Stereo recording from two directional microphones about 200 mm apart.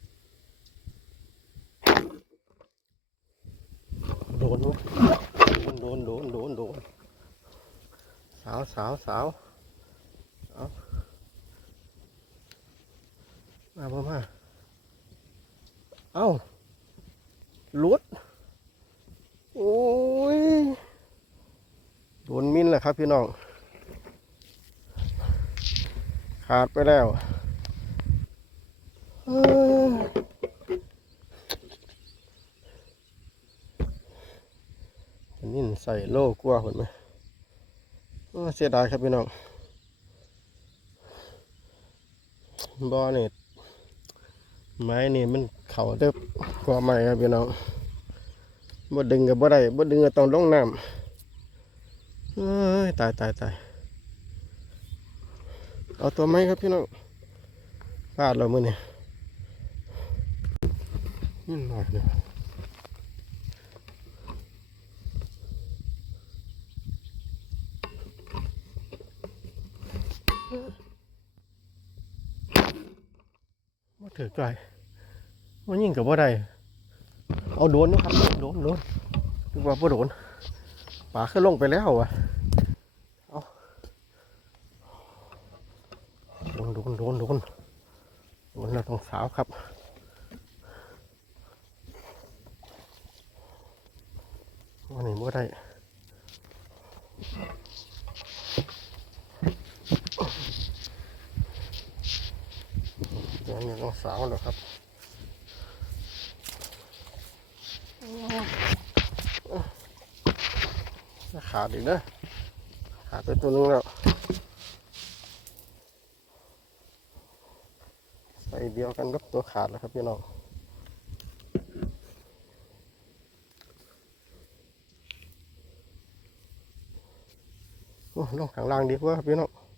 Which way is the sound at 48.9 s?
Centre (ahead or behind).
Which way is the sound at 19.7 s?
10° right (ahead or behind).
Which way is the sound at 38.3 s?
5° left (ahead or behind).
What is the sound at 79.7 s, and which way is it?
Speech, 5° right (ahead or behind).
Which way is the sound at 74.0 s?
Centre (ahead or behind).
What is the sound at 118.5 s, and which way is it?
Speech, 15° left (ahead or behind).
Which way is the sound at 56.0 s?
Centre (ahead or behind).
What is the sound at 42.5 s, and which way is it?
Speech, 20° left (ahead or behind).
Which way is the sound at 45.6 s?
25° left (ahead or behind).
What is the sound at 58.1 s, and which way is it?
Speech, 5° right (ahead or behind).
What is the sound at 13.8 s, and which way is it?
Speech, 25° right (ahead or behind).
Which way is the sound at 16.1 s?
30° right (ahead or behind).